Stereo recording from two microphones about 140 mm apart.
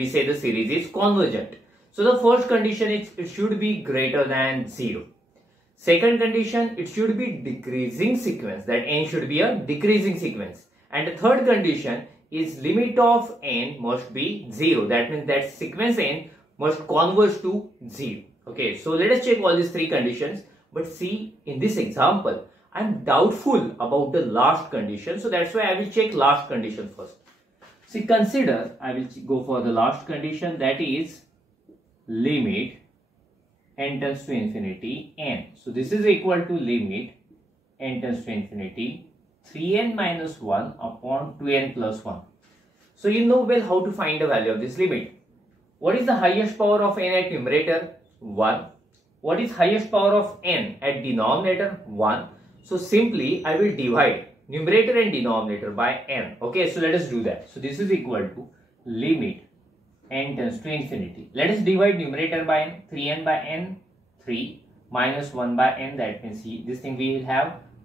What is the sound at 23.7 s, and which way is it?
Speech, 15° right (ahead or behind).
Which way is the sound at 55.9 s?
Centre (ahead or behind).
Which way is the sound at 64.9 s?
Centre (ahead or behind).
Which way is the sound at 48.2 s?
5° right (ahead or behind).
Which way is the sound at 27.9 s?
Centre (ahead or behind).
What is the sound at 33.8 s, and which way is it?
Speech, centre (ahead or behind).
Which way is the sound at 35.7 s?
Centre (ahead or behind).